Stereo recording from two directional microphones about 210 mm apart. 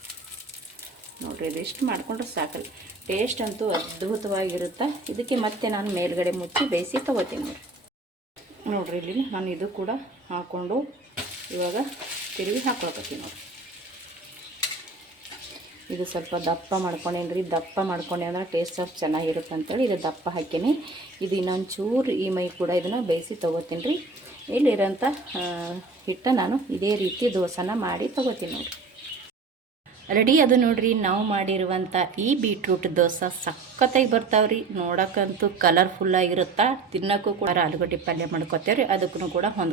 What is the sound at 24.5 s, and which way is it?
Speech, 10° right (ahead or behind).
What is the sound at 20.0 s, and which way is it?
Speech, 20° right (ahead or behind).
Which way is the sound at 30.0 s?
40° right (ahead or behind).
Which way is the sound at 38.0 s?
45° right (ahead or behind).